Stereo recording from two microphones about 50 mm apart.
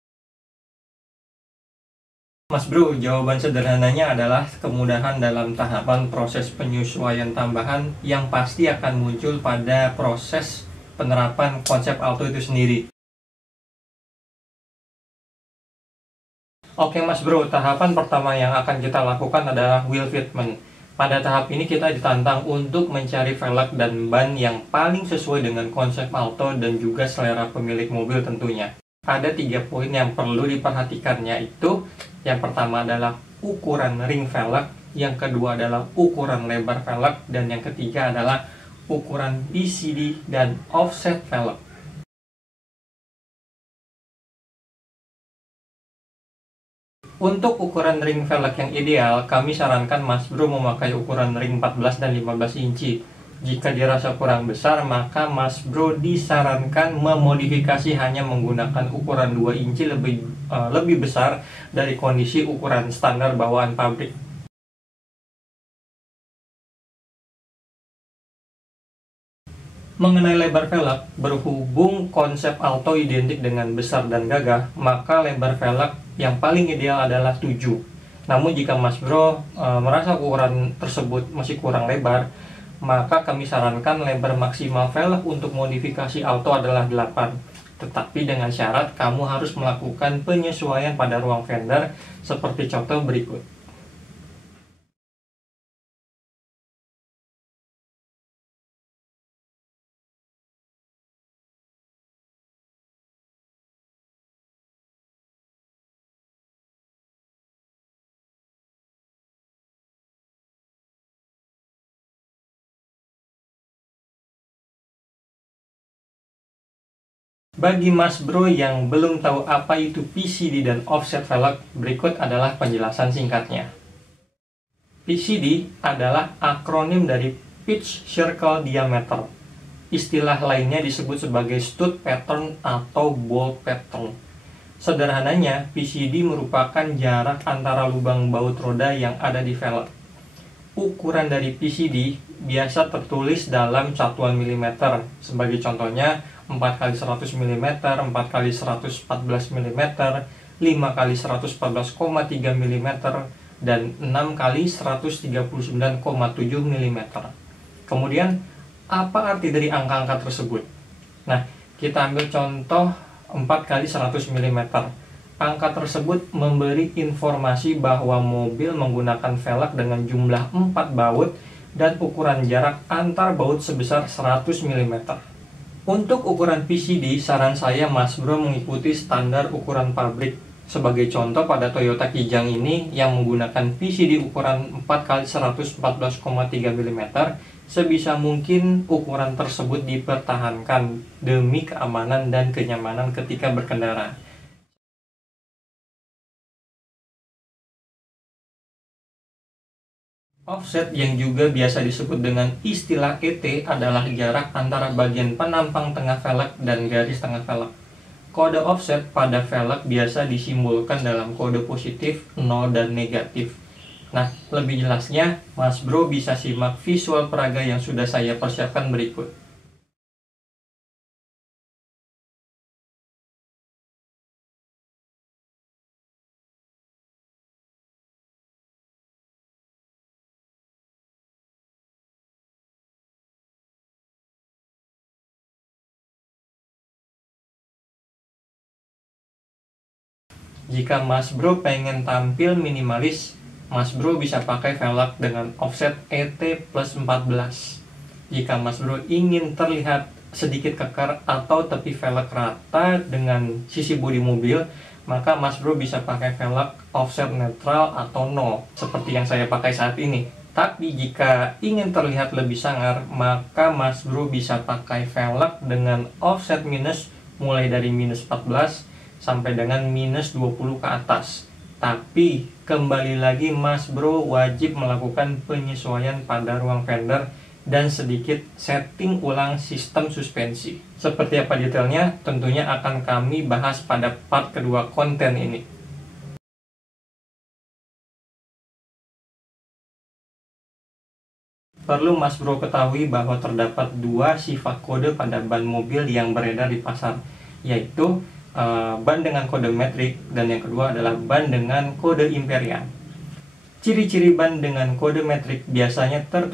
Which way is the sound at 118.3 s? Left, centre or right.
Centre.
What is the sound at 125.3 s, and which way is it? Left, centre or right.
Speech, centre.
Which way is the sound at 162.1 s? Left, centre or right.
Centre.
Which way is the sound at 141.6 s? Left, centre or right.
Centre.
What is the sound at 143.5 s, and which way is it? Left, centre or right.
Speech, centre.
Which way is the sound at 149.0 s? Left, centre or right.
Centre.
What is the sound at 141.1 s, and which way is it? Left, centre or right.
Speech, centre.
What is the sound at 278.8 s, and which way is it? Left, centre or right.
Speech, centre.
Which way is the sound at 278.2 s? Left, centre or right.
Centre.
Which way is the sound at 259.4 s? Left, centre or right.
Centre.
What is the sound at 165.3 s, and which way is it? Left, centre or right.
Speech, centre.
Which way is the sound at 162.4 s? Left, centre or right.
Centre.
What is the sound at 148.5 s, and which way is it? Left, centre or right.
Speech, centre.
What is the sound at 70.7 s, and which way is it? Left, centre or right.
Speech, centre.